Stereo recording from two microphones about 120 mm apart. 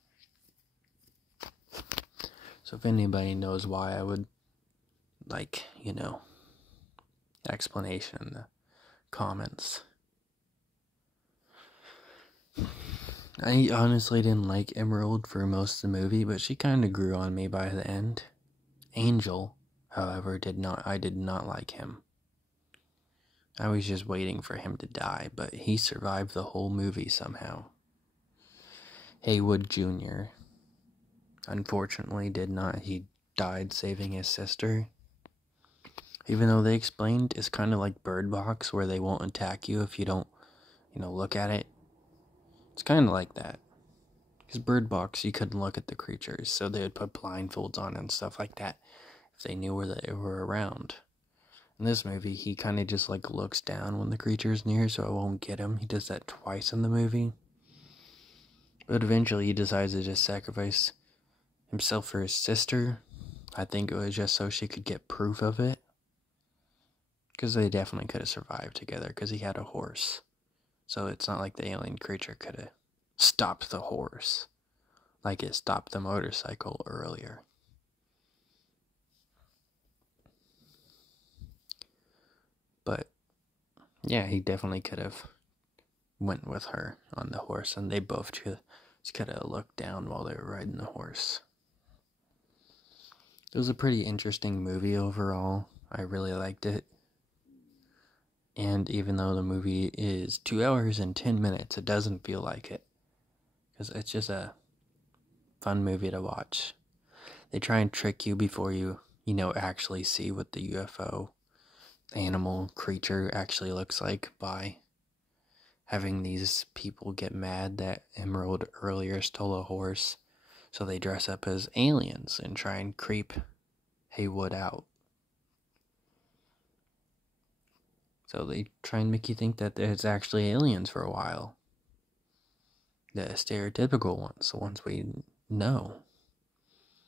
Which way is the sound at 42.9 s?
20° left (ahead or behind).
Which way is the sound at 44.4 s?
10° right (ahead or behind).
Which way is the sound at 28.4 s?
20° left (ahead or behind).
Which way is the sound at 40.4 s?
5° left (ahead or behind).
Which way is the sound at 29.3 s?
25° left (ahead or behind).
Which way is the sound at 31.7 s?
5° right (ahead or behind).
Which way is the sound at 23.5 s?
Centre (ahead or behind).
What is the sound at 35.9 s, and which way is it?
Speech, 20° left (ahead or behind).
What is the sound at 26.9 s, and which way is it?
Speech, 10° left (ahead or behind).